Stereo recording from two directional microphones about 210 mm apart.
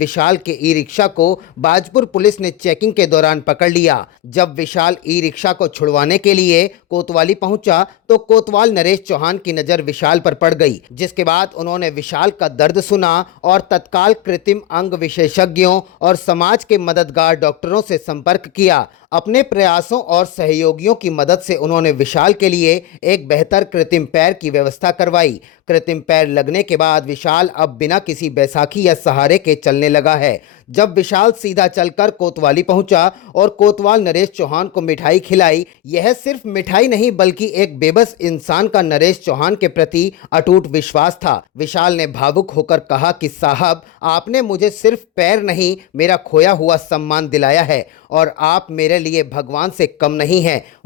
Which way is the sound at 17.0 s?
40° left (ahead or behind).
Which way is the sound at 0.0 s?
40° left (ahead or behind).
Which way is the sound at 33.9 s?
35° left (ahead or behind).